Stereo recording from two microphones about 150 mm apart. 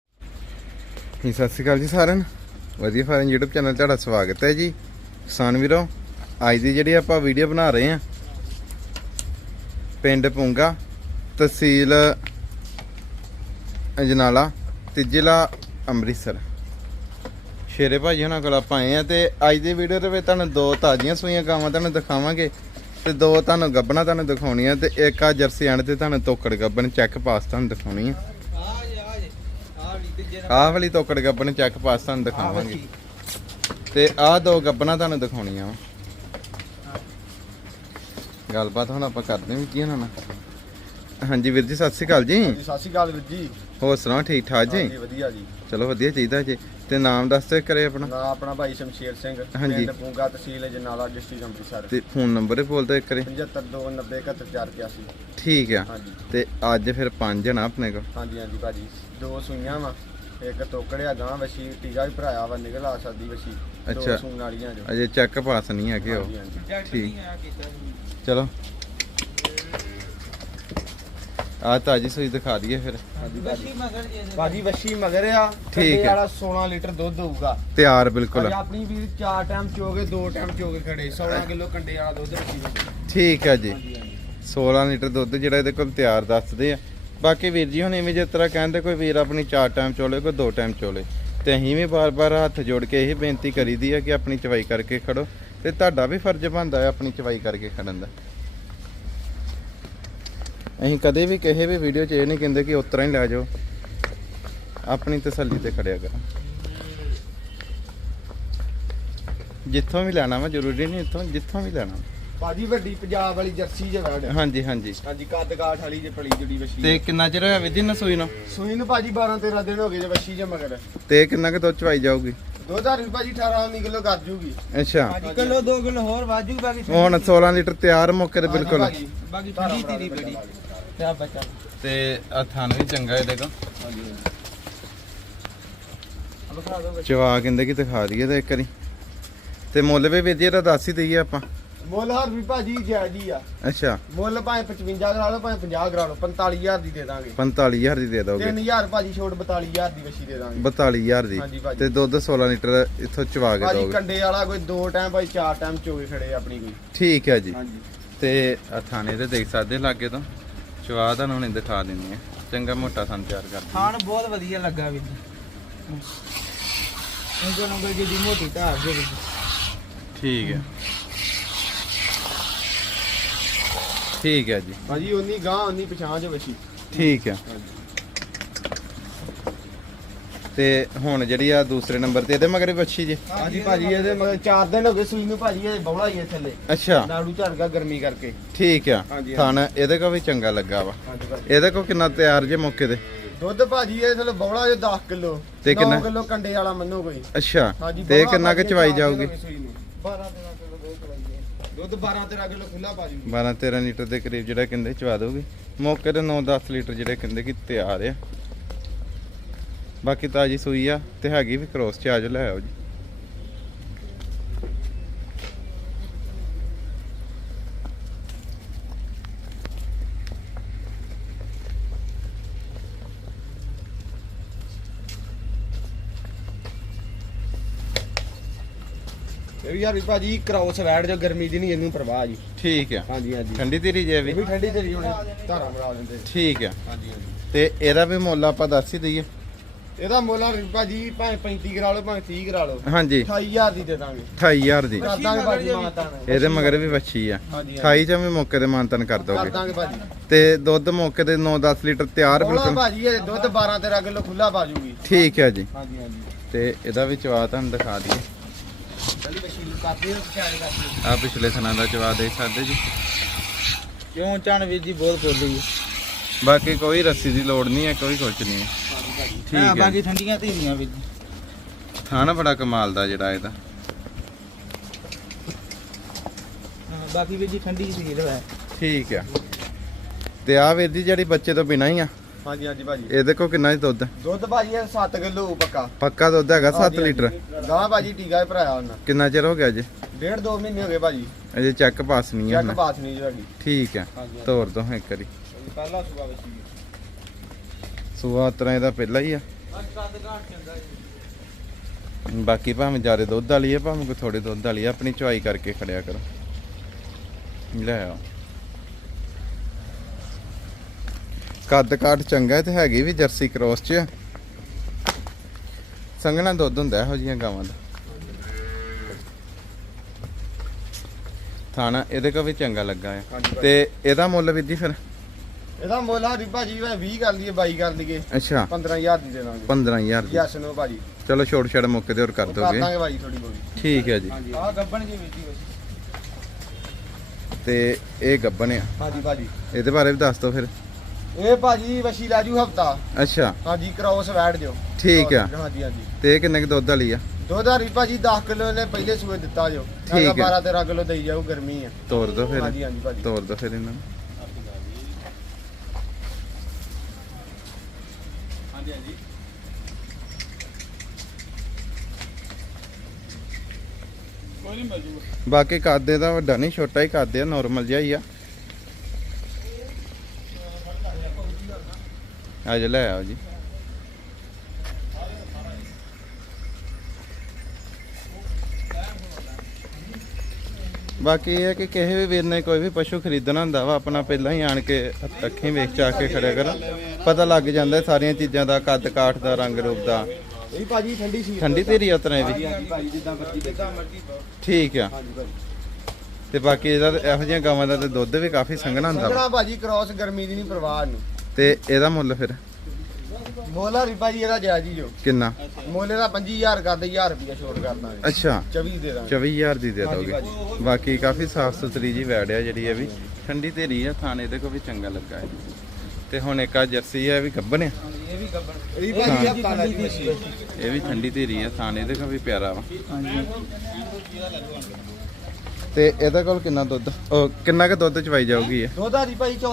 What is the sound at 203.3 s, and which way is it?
A man's voice, 15° left (ahead or behind).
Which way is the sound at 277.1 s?
70° right (ahead or behind).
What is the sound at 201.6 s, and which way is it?
Speech, 90° left.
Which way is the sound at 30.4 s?
20° left (ahead or behind).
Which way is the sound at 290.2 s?
Centre (ahead or behind).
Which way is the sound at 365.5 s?
20° left (ahead or behind).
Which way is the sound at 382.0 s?
15° left (ahead or behind).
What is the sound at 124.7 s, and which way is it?
A man's voice, 20° left (ahead or behind).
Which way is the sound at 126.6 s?
15° left (ahead or behind).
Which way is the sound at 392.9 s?
25° left (ahead or behind).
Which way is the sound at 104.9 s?
15° left (ahead or behind).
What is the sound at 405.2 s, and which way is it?
A man's voice, 20° left (ahead or behind).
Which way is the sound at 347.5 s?
Centre (ahead or behind).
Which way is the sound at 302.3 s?
10° left (ahead or behind).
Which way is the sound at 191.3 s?
5° left (ahead or behind).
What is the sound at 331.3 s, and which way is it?
A man's voice, 15° left (ahead or behind).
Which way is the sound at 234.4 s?
90° left.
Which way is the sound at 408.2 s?
20° left (ahead or behind).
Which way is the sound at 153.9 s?
Centre (ahead or behind).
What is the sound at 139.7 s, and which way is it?
A man's voice, 15° left (ahead or behind).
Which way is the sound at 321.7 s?
15° left (ahead or behind).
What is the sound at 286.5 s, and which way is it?
Speech, 20° left (ahead or behind).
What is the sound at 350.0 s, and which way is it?
Speech, 20° left (ahead or behind).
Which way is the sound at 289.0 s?
15° left (ahead or behind).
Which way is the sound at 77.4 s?
20° left (ahead or behind).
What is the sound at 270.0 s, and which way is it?
Speech, 45° left (ahead or behind).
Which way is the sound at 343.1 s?
20° left (ahead or behind).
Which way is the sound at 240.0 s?
55° left (ahead or behind).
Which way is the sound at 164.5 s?
90° left.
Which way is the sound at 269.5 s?
90° left.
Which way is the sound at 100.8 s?
30° left (ahead or behind).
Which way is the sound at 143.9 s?
5° left (ahead or behind).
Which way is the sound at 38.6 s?
20° left (ahead or behind).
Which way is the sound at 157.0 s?
20° left (ahead or behind).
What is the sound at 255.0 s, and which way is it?
Speech, 20° left (ahead or behind).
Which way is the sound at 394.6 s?
10° left (ahead or behind).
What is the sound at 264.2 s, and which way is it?
Speech, 90° left.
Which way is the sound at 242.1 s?
35° left (ahead or behind).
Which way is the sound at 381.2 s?
20° left (ahead or behind).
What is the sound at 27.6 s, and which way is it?
A man's voice, 20° left (ahead or behind).